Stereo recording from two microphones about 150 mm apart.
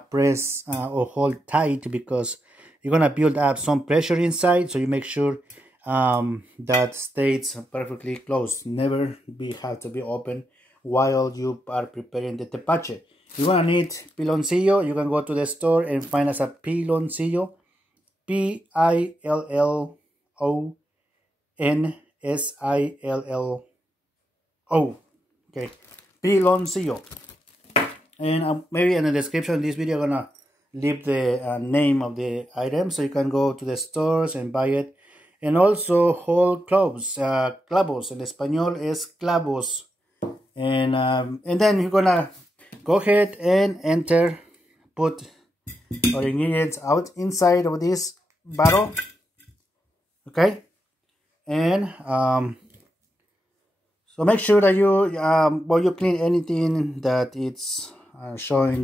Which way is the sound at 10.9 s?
20° left (ahead or behind).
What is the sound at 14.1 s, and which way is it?
Speech, centre (ahead or behind).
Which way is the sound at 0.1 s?
20° right (ahead or behind).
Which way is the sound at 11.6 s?
5° left (ahead or behind).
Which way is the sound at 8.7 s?
40° left (ahead or behind).